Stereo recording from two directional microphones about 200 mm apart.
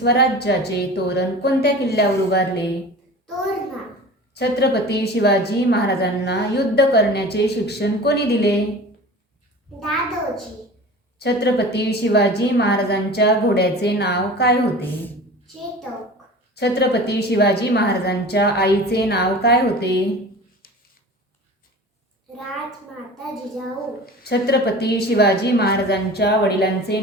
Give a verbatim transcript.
स्वराज्याचे तोरण कोणत्या किल्ल्यावर उभारले? तोरणा. छत्रपती शिवाजी महाराजांना युद्ध करण्याचे शिक्षण कोणी दिले? दादोजी. छत्रपती शिवाजी महाराजांच्या घोड्याचे नाव काय होते? चेतक. छत्रपती शिवाजी महाराजांच्या आईचे नाव काय होते? राजमाता जिजाऊ. छत्रपती शिवाजी महाराजांच्या वडिलांचे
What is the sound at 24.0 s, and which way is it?
A woman's voice, 55° left (ahead or behind).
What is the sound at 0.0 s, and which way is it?
A woman's voice, 55° left (ahead or behind).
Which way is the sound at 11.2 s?
55° left (ahead or behind).